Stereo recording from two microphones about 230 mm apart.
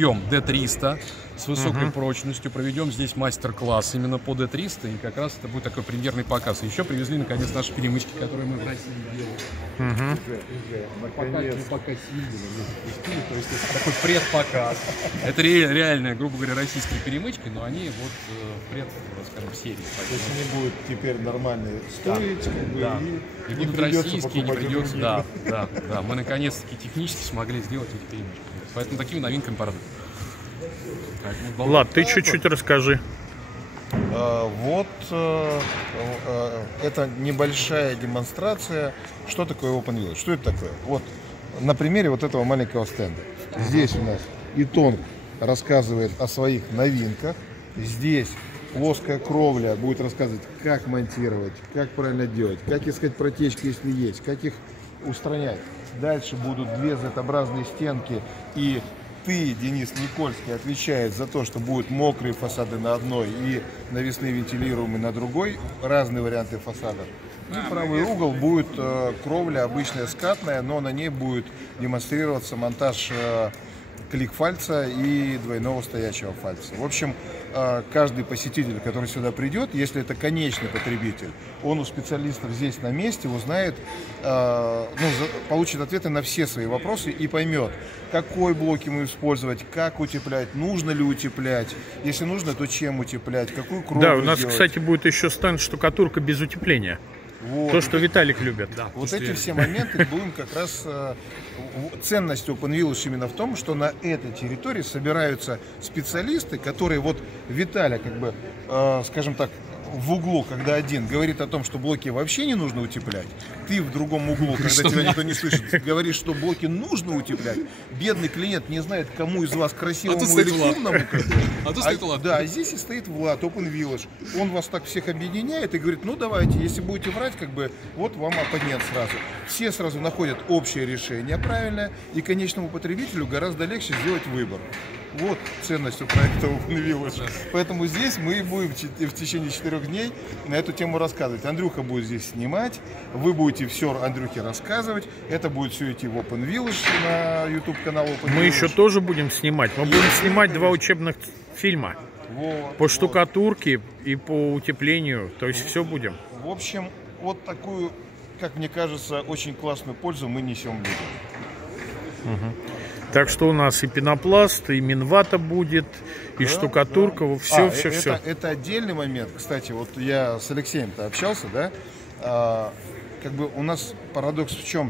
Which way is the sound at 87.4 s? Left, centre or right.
Centre.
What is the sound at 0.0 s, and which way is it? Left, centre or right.
Speech, centre.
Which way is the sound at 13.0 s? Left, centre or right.
Centre.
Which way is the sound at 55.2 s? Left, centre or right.
Left.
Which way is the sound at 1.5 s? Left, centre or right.
Centre.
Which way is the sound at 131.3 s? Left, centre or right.
Centre.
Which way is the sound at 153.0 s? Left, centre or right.
Centre.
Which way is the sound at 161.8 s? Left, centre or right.
Centre.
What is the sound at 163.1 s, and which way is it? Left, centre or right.
Speech, centre.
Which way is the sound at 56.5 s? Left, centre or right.
Centre.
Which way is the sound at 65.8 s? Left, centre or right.
Centre.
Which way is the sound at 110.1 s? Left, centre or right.
Centre.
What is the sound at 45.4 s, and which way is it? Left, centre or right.
Speech, left.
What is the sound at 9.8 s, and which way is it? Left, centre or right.
Speech, centre.